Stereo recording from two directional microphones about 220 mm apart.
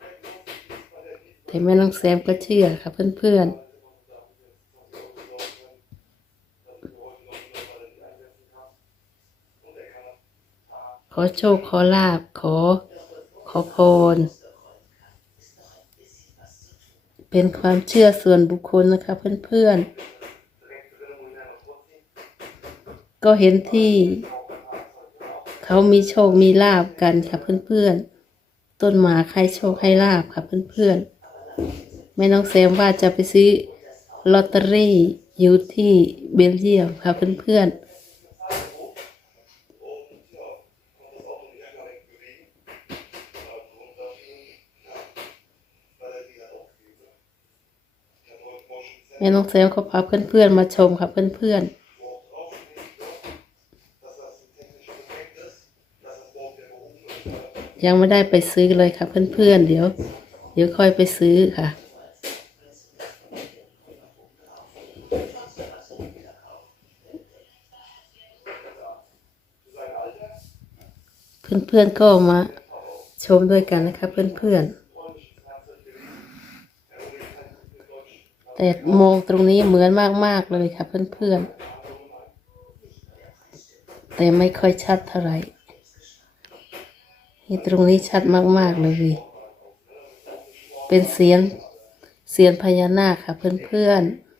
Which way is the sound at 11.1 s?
5° left (ahead or behind).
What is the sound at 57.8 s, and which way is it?
Speech, 5° left (ahead or behind).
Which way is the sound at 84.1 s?
5° right (ahead or behind).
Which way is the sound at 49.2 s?
Centre (ahead or behind).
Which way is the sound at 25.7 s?
Centre (ahead or behind).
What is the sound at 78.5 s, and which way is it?
Speech, centre (ahead or behind).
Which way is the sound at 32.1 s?
Centre (ahead or behind).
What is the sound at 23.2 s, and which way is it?
Speech, centre (ahead or behind).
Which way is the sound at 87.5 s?
10° right (ahead or behind).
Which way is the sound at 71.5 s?
Centre (ahead or behind).